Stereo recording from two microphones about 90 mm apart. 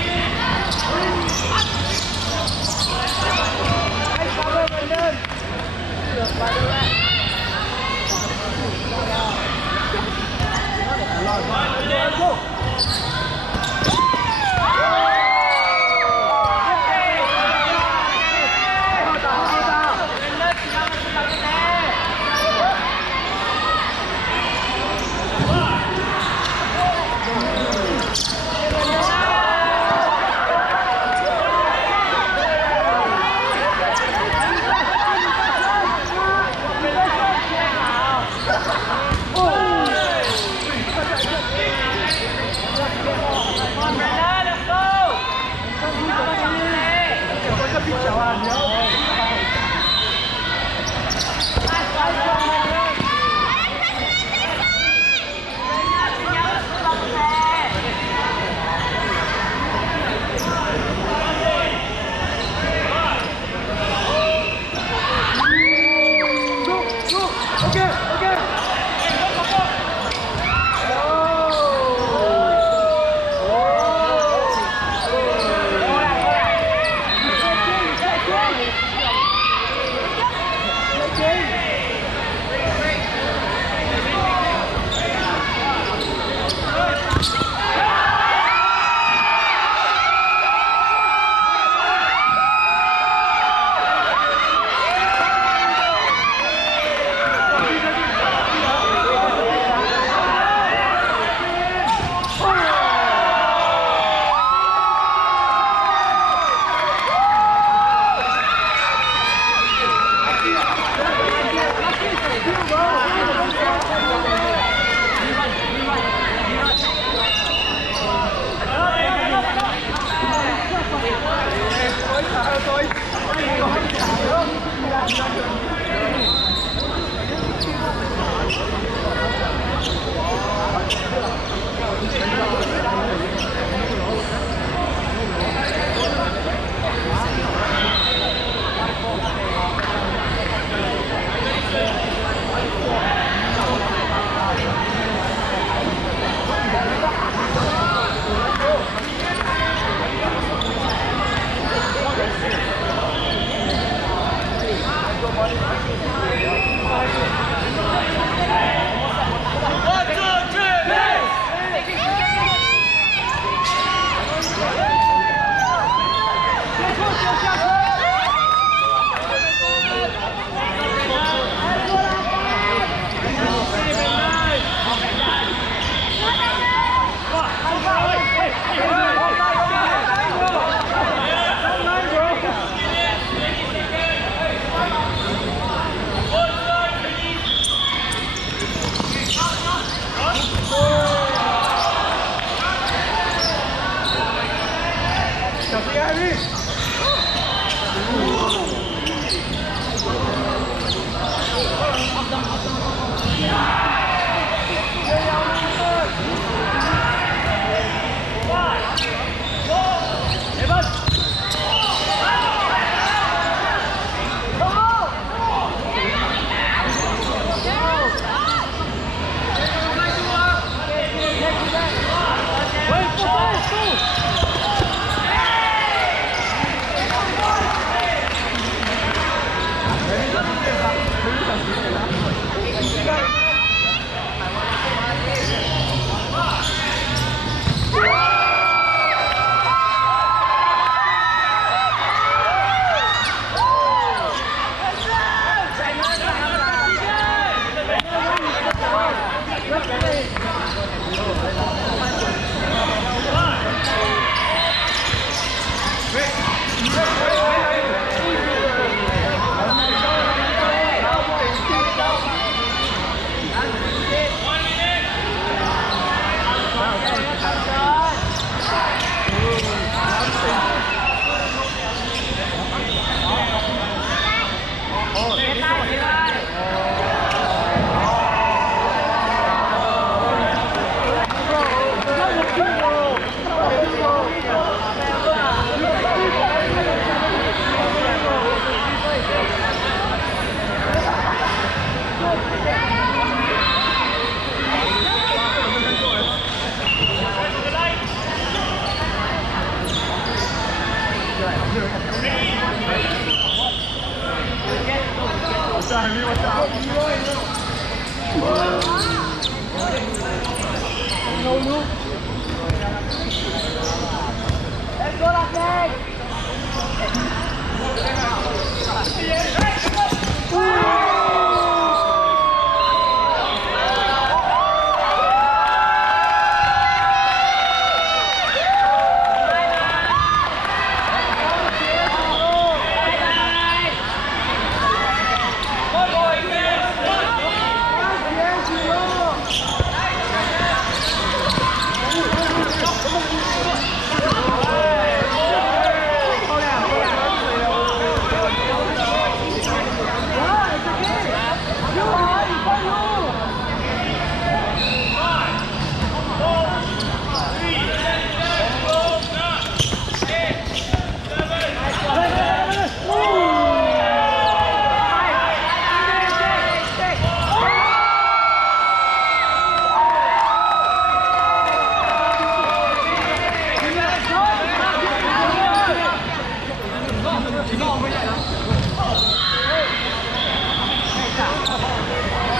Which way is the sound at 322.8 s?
15° left (ahead or behind).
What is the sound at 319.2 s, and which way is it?
Basketball bounce, 5° left (ahead or behind).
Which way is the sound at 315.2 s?
15° left (ahead or behind).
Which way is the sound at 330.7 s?
15° left (ahead or behind).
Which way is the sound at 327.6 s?
20° left (ahead or behind).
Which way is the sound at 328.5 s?
20° left (ahead or behind).